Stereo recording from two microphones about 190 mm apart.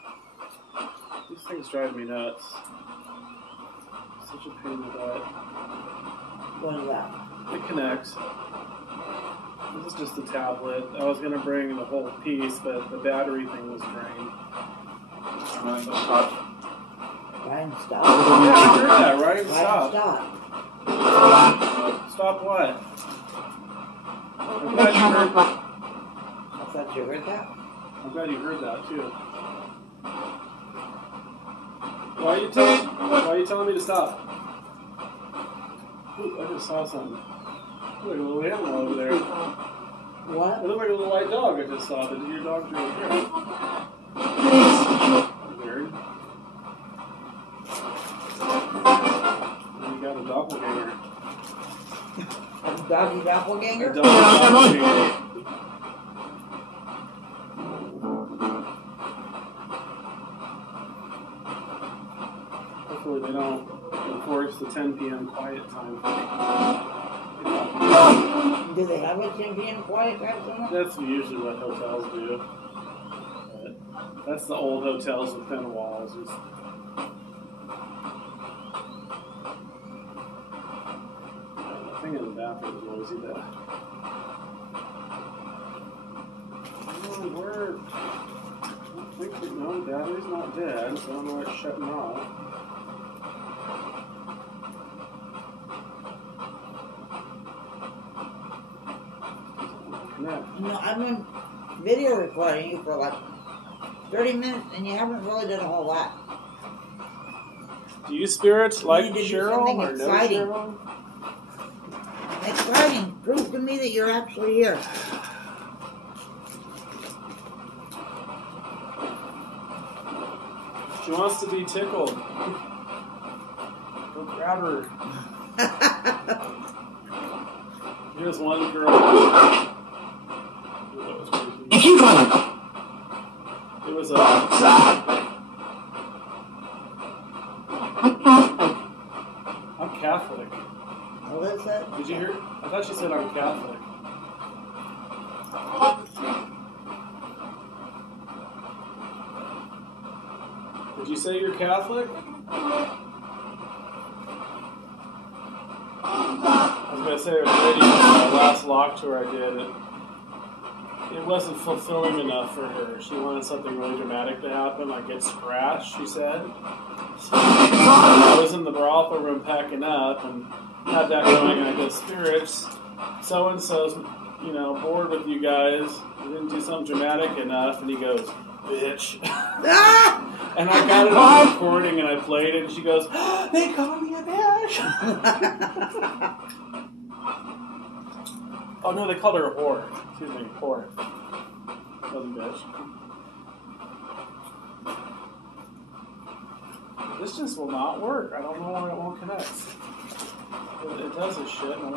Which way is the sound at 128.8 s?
30° right (ahead or behind).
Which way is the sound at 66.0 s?
25° right (ahead or behind).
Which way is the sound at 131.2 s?
30° right (ahead or behind).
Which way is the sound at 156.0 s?
25° right (ahead or behind).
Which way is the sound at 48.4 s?
25° right (ahead or behind).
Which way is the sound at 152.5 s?
30° right (ahead or behind).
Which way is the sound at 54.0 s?
25° right (ahead or behind).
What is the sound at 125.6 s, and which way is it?
Snicker, 60° left (ahead or behind).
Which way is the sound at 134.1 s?
30° right (ahead or behind).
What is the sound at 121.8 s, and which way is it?
Speech, 25° left (ahead or behind).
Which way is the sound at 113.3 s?
55° left (ahead or behind).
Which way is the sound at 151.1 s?
30° left (ahead or behind).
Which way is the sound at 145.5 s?
30° right (ahead or behind).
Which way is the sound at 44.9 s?
25° right (ahead or behind).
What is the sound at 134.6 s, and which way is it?
Printer, 30° right (ahead or behind).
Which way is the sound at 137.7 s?
30° right (ahead or behind).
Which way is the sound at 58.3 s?
30° right (ahead or behind).